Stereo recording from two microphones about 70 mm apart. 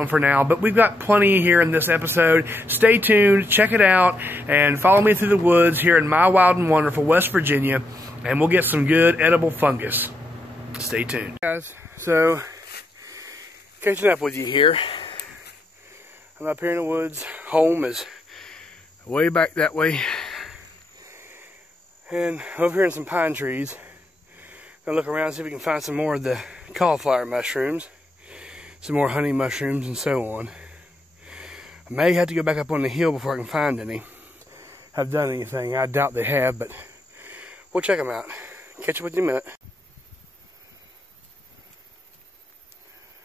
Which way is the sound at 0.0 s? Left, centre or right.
Right.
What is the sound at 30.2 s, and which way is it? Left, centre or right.
Speech, right.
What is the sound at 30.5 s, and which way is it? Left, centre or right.
Speech, centre.